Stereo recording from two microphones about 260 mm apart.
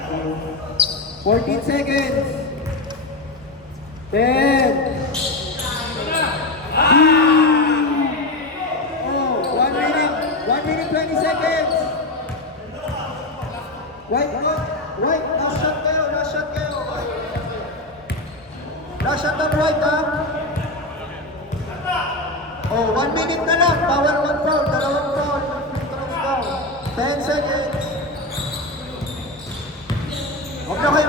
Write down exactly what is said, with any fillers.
fourteen seconds. ten. Oh, one minute. one minute twenty seconds. White, white, last shot kayo, last shot kayo. Last shot ng white, ha? Oh, one minute na lang. Power one foul, dalawang foul. ten seconds. Huwag na kayo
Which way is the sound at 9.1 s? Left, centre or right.
Left.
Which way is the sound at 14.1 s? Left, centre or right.
Left.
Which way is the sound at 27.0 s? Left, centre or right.
Centre.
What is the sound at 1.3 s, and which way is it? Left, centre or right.
Speech, left.